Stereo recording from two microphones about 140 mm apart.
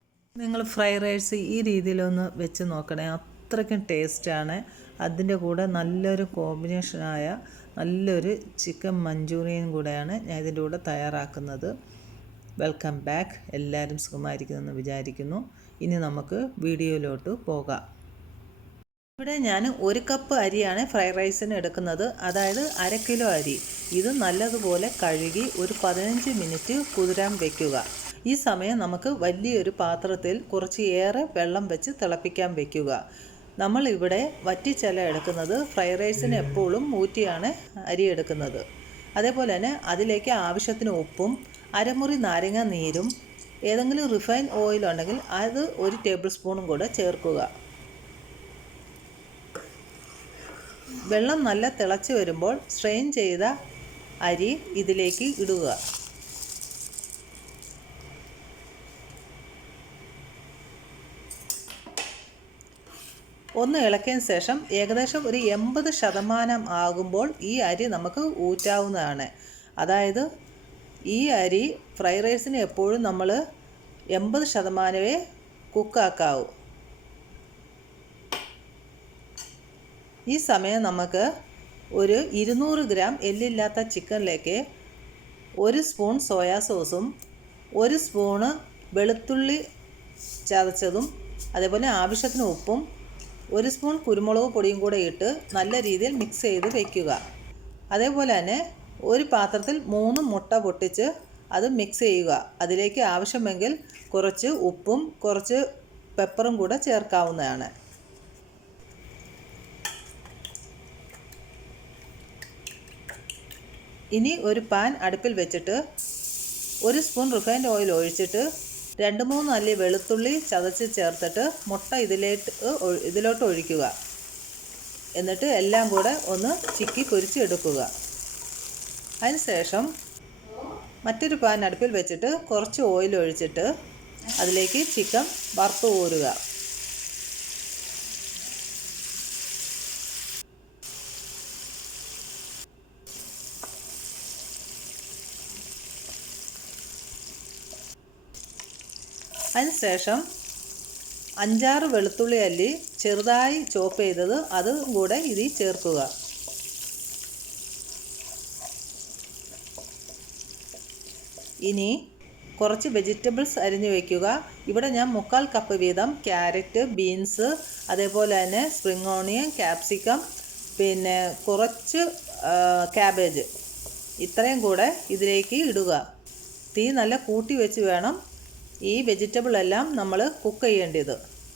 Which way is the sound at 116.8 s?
10° right (ahead or behind).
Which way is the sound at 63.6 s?
10° right (ahead or behind).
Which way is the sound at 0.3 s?
5° right (ahead or behind).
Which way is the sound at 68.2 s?
10° right (ahead or behind).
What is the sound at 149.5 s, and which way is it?
Speech, 15° right (ahead or behind).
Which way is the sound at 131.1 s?
15° right (ahead or behind).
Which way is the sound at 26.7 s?
5° right (ahead or behind).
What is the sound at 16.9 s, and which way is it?
Speech, 15° right (ahead or behind).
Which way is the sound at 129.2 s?
20° right (ahead or behind).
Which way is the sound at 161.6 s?
15° right (ahead or behind).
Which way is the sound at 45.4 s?
15° right (ahead or behind).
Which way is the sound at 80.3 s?
15° right (ahead or behind).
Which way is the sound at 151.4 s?
15° right (ahead or behind).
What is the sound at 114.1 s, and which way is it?
Speech, 10° right (ahead or behind).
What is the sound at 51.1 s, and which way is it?
Speech, 10° right (ahead or behind).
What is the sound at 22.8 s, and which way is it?
A woman's voice, 10° right (ahead or behind).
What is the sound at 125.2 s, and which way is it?
Speech, 15° right (ahead or behind).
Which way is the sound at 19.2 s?
10° right (ahead or behind).